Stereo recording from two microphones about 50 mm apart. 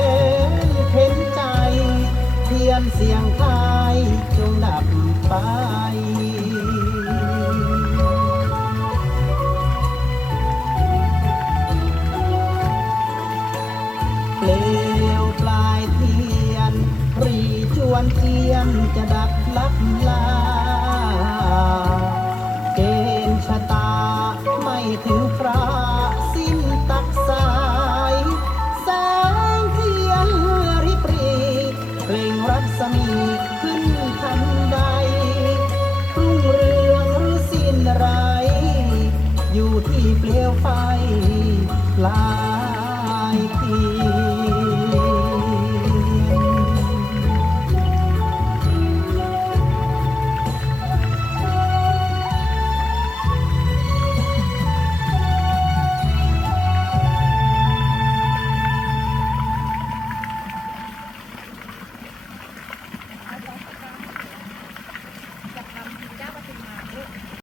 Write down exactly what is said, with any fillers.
เข็นใจเทียนเสียงทายจงดับไปเปลวปลายเทียนรีชวนเจียนจะดับลับลาเกณฑ์ชะตาไม่ถึงคราสิ้นตักสายแสงเทียนริบรีเปล่งรัศมีขึ้นทันใดรุ่งเรืองหรือสิ้นไรอยู่ที่เปลวไฟลายเทียน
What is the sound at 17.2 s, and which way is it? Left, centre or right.
Music, right.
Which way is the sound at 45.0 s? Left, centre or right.
Right.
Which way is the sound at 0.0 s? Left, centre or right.
Right.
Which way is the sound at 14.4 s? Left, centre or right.
Right.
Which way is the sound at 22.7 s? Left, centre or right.
Right.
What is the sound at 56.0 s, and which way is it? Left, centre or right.
Music, right.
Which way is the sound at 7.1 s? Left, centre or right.
Right.